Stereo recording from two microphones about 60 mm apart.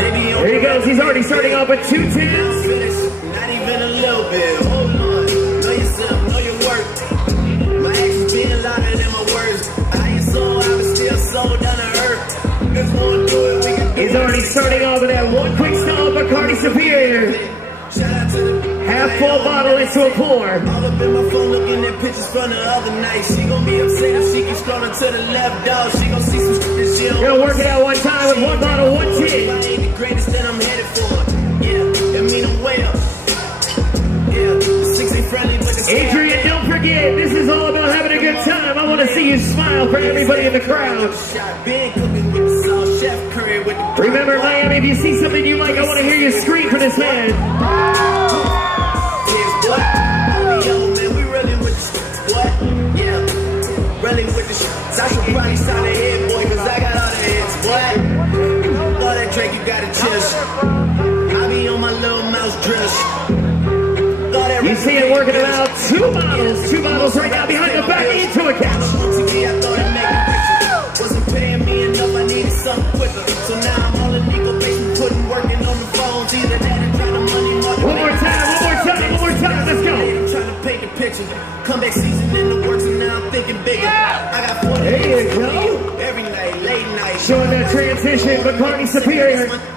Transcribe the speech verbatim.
There he goes, he's already starting off at two tens. Not even a little bit, hold on. Know yourself, know your worth. My actions being louder than my words. I ain't sold, I was still sold down to earth. If we wanna do it, we can do it. He's already starting off with that one quick stop, Bacardi Superior. Shout out to the half full bottle into a pour. All up in my phone looking at pictures from the other night. She gon' be upset if she keeps scrolling to the left, dog. She gon' see some shit that she don't. Gonna work it out one time with one bottle, one tin. I ain't the greatest that I'm headed for. Yeah, I mean I'm way up. Yeah, the six ain't friendly, but the Adrian, don't forget, this is all about having a good time. I wanna see you smile for everybody in the crowd. Remember, Miami, if you see something you like, I wanna hear you scream for this man. I should probably sign a head, boy, cause I got all the hits, boy. All that Drake, you gotta chill. I be on my little mouse dress. You see it working about two bottles, two bottles right now behind the back into a catch. Wasn't paying me enough, I needed something quicker. So now I'm all in Nico basement, putting working on the phones. Either that or trying to money market. One more time, one more time, one more time, let's go. I'm trying to paint the picture. Comeback season in the works and now I'm thinking bigger. I got forty there you go. Every night, late night. Showing that transition, Bacardi Superior.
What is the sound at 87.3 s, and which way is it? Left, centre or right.
Music, right.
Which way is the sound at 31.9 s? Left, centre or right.
Right.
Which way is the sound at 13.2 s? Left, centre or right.
Right.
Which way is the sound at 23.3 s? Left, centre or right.
Right.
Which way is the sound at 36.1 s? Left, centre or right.
Right.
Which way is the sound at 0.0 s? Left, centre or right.
Right.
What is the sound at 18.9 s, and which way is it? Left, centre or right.
Speech, right.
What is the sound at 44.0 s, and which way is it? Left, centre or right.
Speech, right.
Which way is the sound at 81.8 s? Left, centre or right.
Right.